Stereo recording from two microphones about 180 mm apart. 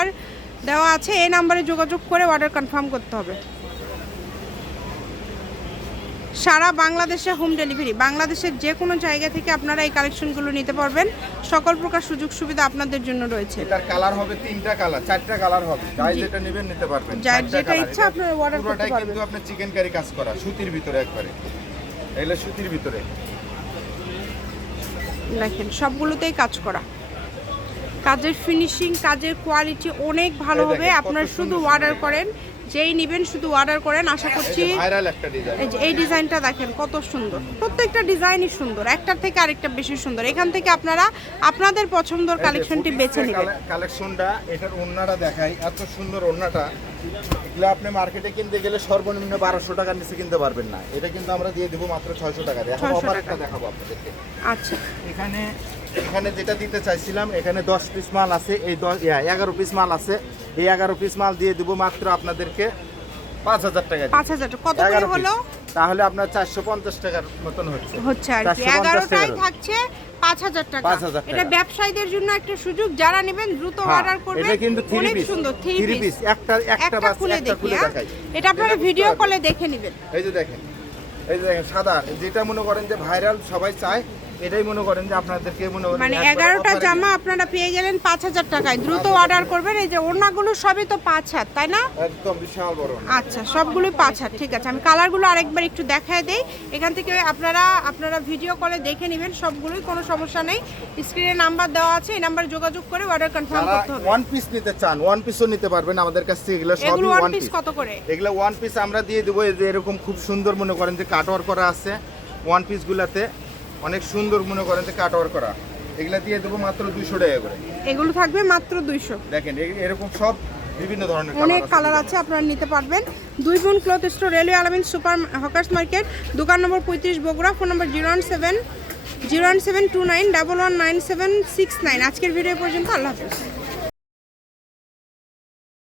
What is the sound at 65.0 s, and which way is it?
Speech, 5° left (ahead or behind).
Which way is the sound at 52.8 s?
Centre (ahead or behind).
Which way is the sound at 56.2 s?
Centre (ahead or behind).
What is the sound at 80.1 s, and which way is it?
A man's voice, 5° right (ahead or behind).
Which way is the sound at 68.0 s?
Centre (ahead or behind).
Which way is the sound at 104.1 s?
15° right (ahead or behind).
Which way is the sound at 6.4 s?
5° left (ahead or behind).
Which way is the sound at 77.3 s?
Centre (ahead or behind).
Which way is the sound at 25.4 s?
5° right (ahead or behind).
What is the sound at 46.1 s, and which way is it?
Speech, 5° right (ahead or behind).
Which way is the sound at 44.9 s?
15° left (ahead or behind).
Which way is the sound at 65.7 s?
10° right (ahead or behind).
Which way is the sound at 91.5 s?
5° right (ahead or behind).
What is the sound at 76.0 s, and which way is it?
A man's voice, 15° right (ahead or behind).